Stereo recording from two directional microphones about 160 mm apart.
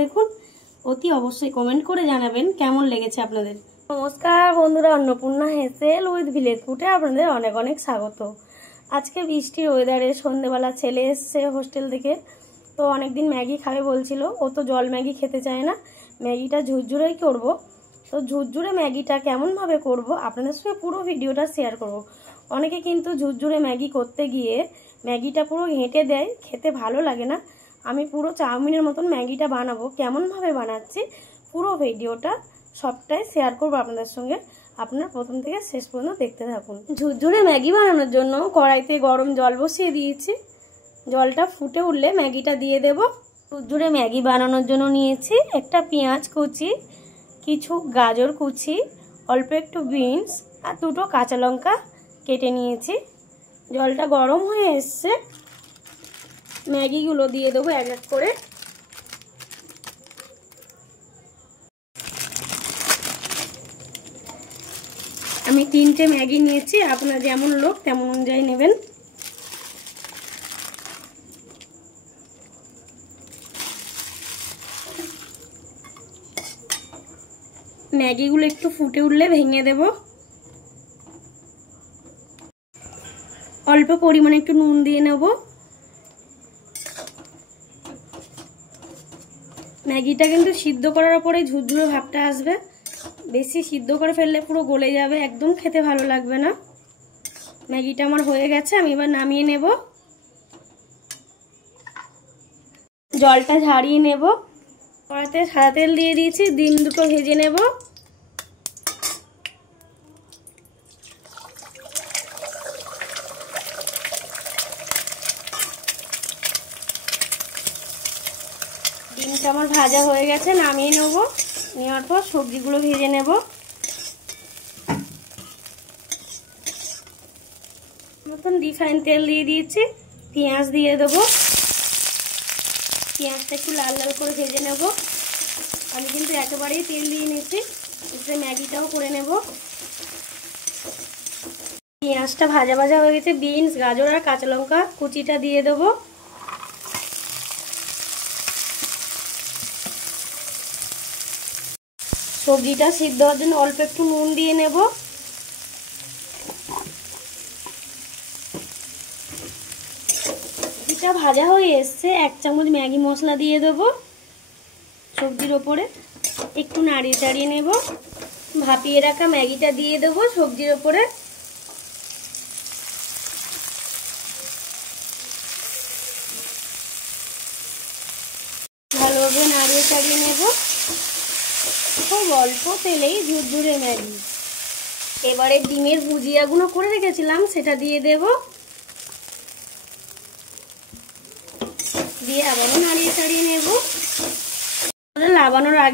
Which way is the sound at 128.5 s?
60° left (ahead or behind).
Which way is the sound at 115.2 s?
5° left (ahead or behind).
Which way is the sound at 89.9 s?
60° left (ahead or behind).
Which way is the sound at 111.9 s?
Centre (ahead or behind).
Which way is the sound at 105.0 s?
55° left (ahead or behind).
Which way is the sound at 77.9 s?
70° left (ahead or behind).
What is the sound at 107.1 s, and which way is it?
A woman's voice, 75° left (ahead or behind).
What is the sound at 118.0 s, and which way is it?
Stir, 10° right (ahead or behind).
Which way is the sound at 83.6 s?
70° left (ahead or behind).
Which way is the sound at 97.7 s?
65° left (ahead or behind).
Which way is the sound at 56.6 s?
25° left (ahead or behind).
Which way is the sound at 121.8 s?
60° left (ahead or behind).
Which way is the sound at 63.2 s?
Centre (ahead or behind).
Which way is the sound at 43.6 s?
5° left (ahead or behind).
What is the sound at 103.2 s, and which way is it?
A woman's voice, 30° left (ahead or behind).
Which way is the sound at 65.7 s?
75° left (ahead or behind).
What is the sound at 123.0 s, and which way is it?
A woman's voice, 65° left (ahead or behind).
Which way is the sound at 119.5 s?
55° left (ahead or behind).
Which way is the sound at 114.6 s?
10° right (ahead or behind).